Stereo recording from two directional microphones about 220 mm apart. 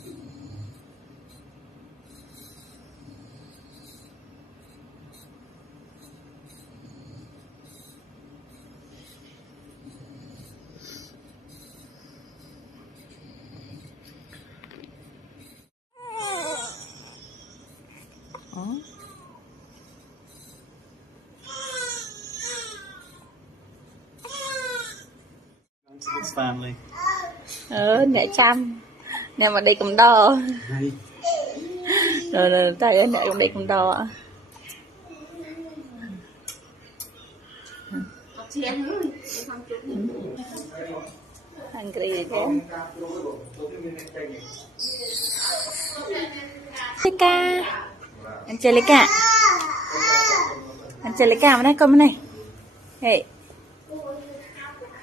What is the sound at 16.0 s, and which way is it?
Cat, 15° left (ahead or behind).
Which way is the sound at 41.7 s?
15° right (ahead or behind).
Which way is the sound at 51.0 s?
10° right (ahead or behind).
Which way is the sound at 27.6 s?
15° right (ahead or behind).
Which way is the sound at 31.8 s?
15° right (ahead or behind).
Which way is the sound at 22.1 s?
15° left (ahead or behind).